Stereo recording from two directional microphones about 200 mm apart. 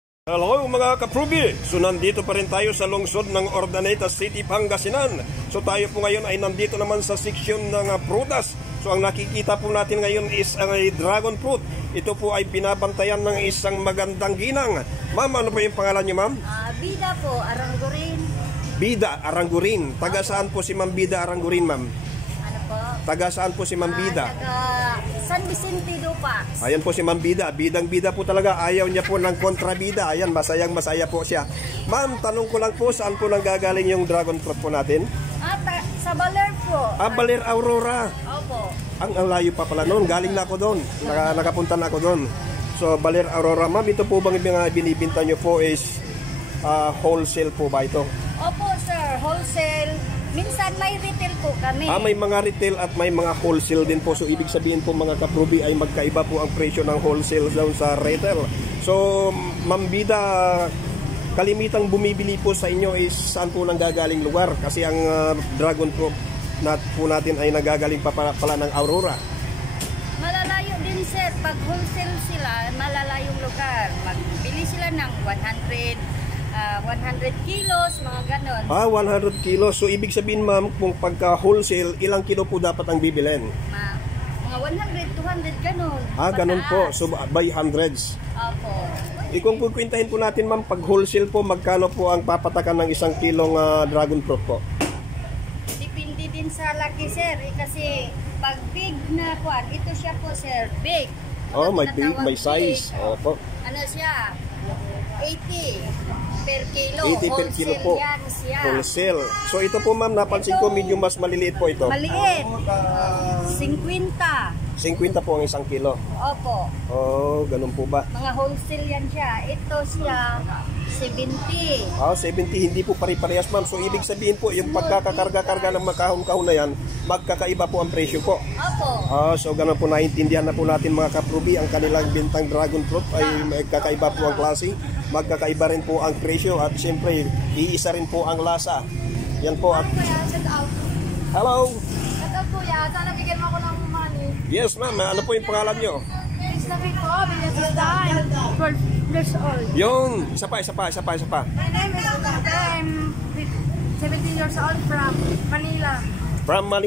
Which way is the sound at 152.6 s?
10° right (ahead or behind).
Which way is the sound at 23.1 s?
15° left (ahead or behind).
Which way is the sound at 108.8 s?
15° left (ahead or behind).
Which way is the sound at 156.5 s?
10° left (ahead or behind).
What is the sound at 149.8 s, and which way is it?
A man's voice, 5° left (ahead or behind).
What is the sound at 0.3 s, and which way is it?
Speech, 5° left (ahead or behind).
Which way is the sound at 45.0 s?
10° left (ahead or behind).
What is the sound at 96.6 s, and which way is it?
A woman's voice, 5° left (ahead or behind).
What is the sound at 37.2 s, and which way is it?
A man's voice, 5° left (ahead or behind).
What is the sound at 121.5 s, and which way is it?
Speech, 10° left (ahead or behind).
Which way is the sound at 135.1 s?
15° left (ahead or behind).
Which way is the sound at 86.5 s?
5° right (ahead or behind).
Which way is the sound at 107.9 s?
20° right (ahead or behind).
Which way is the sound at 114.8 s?
10° left (ahead or behind).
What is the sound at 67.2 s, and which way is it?
A man's voice, 15° left (ahead or behind).